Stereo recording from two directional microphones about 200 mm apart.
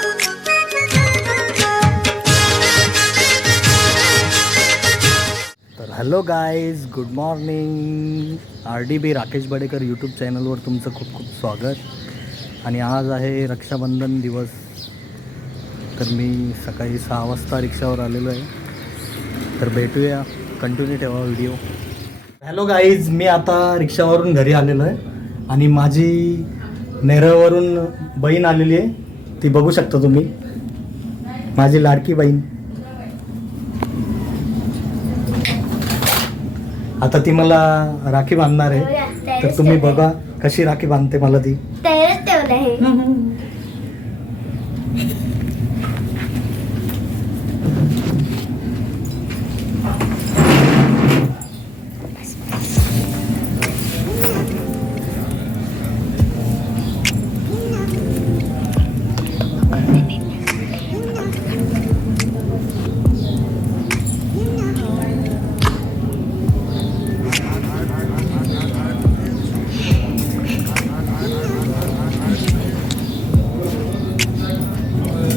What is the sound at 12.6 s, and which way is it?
Speech, 10° left (ahead or behind).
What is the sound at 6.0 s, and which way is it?
Speech, 10° left (ahead or behind).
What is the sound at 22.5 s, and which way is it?
Speech, centre (ahead or behind).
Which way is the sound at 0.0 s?
Centre (ahead or behind).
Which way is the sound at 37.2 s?
5° left (ahead or behind).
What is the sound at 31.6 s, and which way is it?
Speech, 15° left (ahead or behind).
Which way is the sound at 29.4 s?
20° left (ahead or behind).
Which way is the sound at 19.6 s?
15° left (ahead or behind).